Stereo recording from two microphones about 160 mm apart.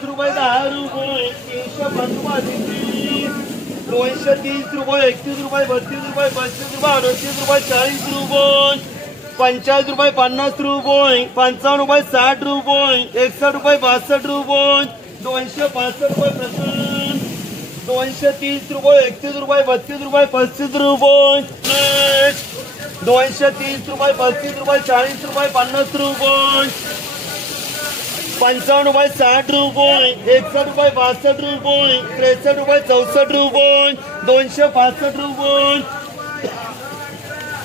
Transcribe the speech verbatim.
रुपये दहा रुपये एकशे पंचवीस दोनशे तीस रुपये एकतीस रुपये बत्तीस रुपये पस्तीस रुपये अडतीस रुपये चाळीस रुपये पंचाळीस रुपये पन्नास रुपये पंचावन्न रुपये साठ रुपये एकसष्ट रुपये बासष्ट रुपये दोनशे पासष्ट रुपये प्रसन्न दोनशे तीस रुपये एकतीस रुपये बत्तीस रुपये पस्तीस रुपये दोनशे तीस रुपये पस्तीस रुपये चाळीस रुपये पन्नास रुपये पंचावन्न रुपये साठ रुपये एकसष्ट रुपये बासष्ट रुपये त्रेसष्ट रुपये चौसष्ट रुपये दोनशे पासष्ट रुपये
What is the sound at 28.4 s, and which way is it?
Speech, 70° right (ahead or behind).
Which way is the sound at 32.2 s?
75° right (ahead or behind).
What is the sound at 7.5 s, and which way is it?
Speech, 5° left (ahead or behind).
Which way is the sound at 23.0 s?
Centre (ahead or behind).